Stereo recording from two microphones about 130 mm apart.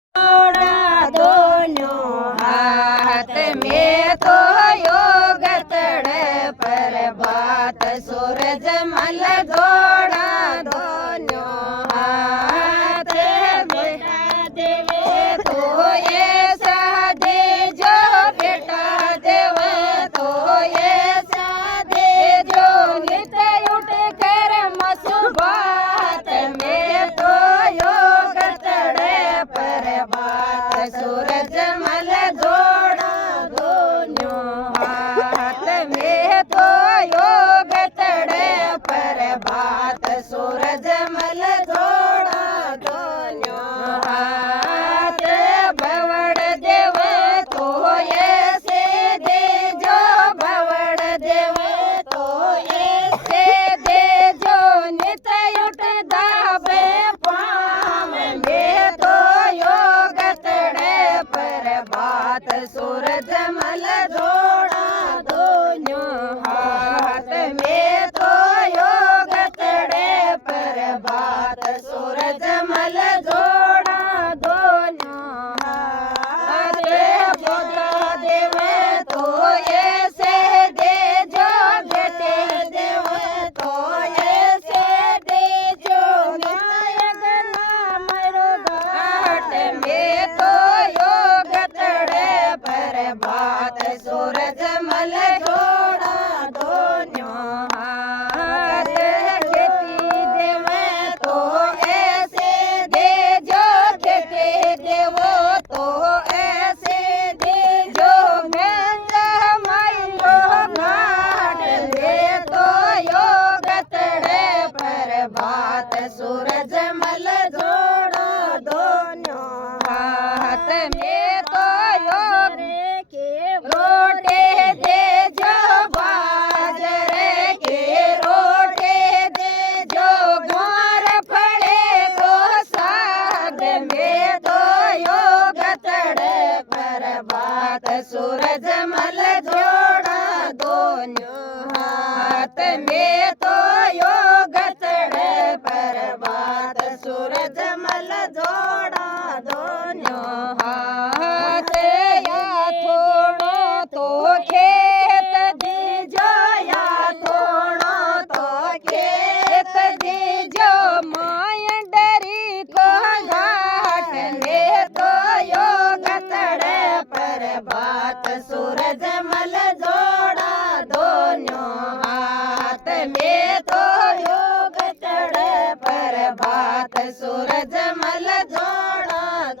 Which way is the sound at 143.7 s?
10° right (ahead or behind).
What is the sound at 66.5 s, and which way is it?
Chant, 10° right (ahead or behind).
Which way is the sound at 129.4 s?
35° right (ahead or behind).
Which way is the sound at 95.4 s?
40° right (ahead or behind).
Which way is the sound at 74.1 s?
15° right (ahead or behind).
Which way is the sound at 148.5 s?
20° left (ahead or behind).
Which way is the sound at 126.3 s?
35° right (ahead or behind).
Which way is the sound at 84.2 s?
45° right (ahead or behind).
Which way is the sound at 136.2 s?
45° right (ahead or behind).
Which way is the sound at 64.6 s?
70° right (ahead or behind).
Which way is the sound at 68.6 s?
10° right (ahead or behind).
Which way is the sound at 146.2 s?
40° right (ahead or behind).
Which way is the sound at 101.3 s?
10° right (ahead or behind).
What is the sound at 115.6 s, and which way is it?
Mantra, 5° right (ahead or behind).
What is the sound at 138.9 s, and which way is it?
Child singing, 40° right (ahead or behind).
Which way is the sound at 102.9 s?
5° right (ahead or behind).